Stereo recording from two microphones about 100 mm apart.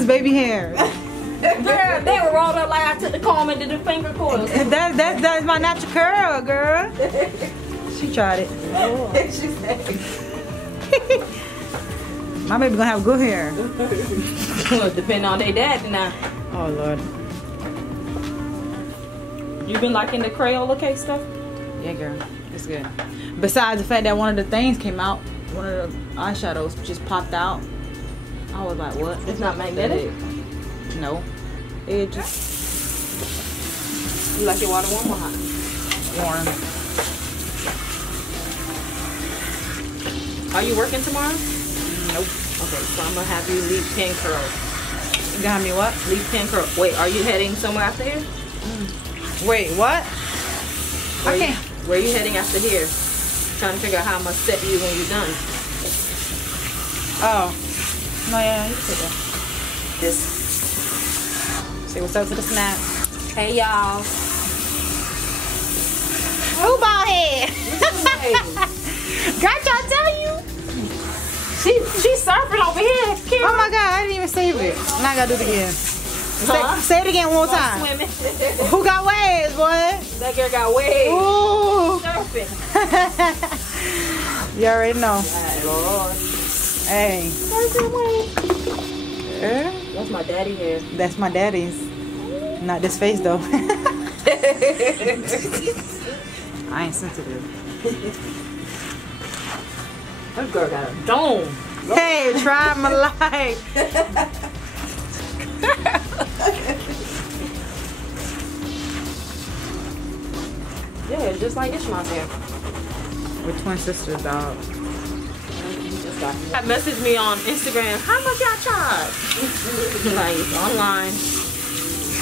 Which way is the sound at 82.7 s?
Centre (ahead or behind).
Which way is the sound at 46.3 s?
15° left (ahead or behind).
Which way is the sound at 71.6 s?
5° left (ahead or behind).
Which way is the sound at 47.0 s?
Centre (ahead or behind).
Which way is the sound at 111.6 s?
Centre (ahead or behind).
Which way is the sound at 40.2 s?
Centre (ahead or behind).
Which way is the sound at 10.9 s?
Centre (ahead or behind).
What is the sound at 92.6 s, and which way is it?
Speech, centre (ahead or behind).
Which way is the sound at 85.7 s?
10° left (ahead or behind).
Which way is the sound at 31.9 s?
Centre (ahead or behind).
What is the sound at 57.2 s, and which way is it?
Speech, 5° left (ahead or behind).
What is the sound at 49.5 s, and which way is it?
Speech, 5° left (ahead or behind).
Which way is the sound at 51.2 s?
5° left (ahead or behind).